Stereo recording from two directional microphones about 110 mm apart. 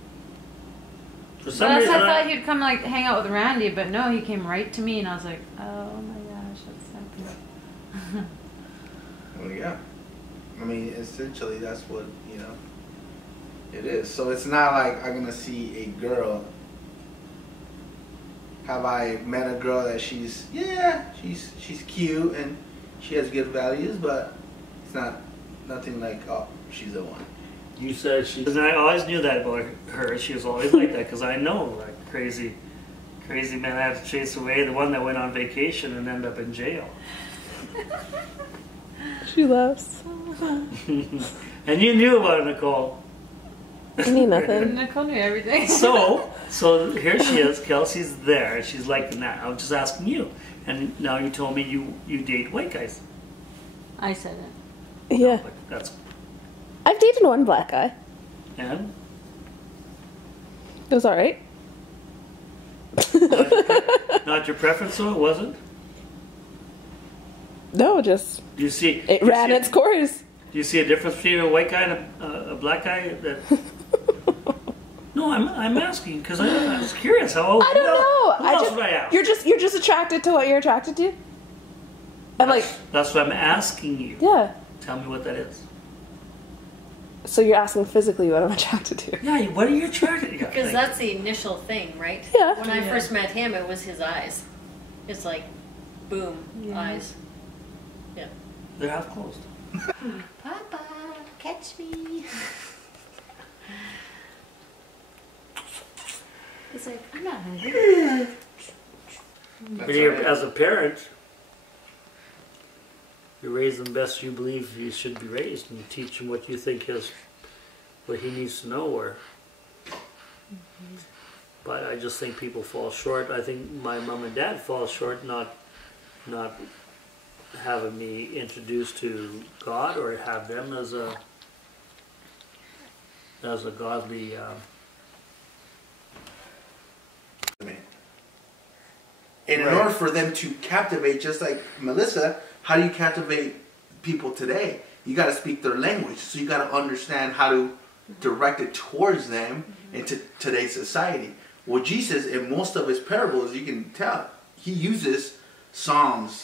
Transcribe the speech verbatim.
For some well, reason, I thought I, he'd come like hang out with Randy, but no, he came right to me, and I was like, oh my gosh, that's something. Well, yeah. I mean, essentially, that's what, you know, it is. So it's not like I'm gonna see a girl. Have I met a girl that she's yeah, she's she's cute and she has good values, but it's not nothing like, oh, she's the one. You said she. And I always knew that about her. She was always like that because I know like crazy, crazy man. I had to chase away the one that went on vacation and ended up in jail. She laughs. And you knew about Nicole. I knew nothing. Nicole knew everything. So, so here she is. Kelsey's there. She's like, nah, I'm just asking you. And now you told me you you date white guys. I said it. Yeah. No, that's. I've dated one black guy. And? It was alright. Not, not your preference, so it wasn't? No, just... Do you see... It ran see its a, course. Do you see a difference between a white guy and a, a black guy? That, no, I'm I'm asking because I, I was curious. How I don't know. know. Who I else just, would I ask? You're just, you're just attracted to what you're attracted to? I'm like... That's what I'm asking you. Yeah. Tell me what that is. So you're asking physically what I'm attracted to? Yeah, what are you attracted to? Because like, that's the initial thing, right? Yeah. When I yeah. first met him, it was his eyes. It's like, boom, yeah. eyes. Yeah. They're half closed. Papa, catch me. He's like, I'm not hungry. But you're, as a parent, you raise them best you believe you should be raised, and you teach him what you think is what he needs to know. Or, mm-hmm. But I just think people fall short. I think my mom and dad fall short, not not having me introduced to God or have them as a as a godly. Um, and in right. order for them to captivate, just like Melissa. How do you captivate people today? You got to speak their language, so you got to understand how to direct it towards them mm-hmm. into today's society. Well, Jesus, in most of his parables, you can tell, he uses Psalms,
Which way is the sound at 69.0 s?
40° left (ahead or behind).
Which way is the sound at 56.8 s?
35° left (ahead or behind).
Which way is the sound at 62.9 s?
35° left (ahead or behind).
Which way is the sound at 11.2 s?
10° left (ahead or behind).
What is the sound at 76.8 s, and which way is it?
Speech, 10° left (ahead or behind).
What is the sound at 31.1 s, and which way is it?
A man's voice, 10° left (ahead or behind).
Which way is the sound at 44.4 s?
20° left (ahead or behind).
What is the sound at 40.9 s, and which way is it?
A man's voice, 10° left (ahead or behind).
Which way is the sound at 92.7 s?
15° right (ahead or behind).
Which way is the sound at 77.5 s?
35° left (ahead or behind).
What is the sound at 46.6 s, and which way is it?
Speech, 10° left (ahead or behind).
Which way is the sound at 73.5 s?
40° left (ahead or behind).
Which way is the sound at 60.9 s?
40° left (ahead or behind).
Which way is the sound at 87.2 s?
35° left (ahead or behind).